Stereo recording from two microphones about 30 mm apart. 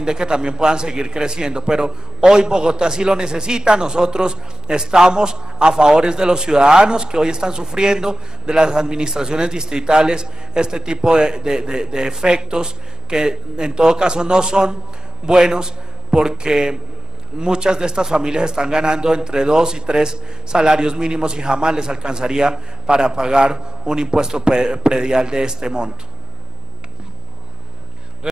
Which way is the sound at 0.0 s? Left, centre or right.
Right.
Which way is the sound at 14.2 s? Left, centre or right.
Right.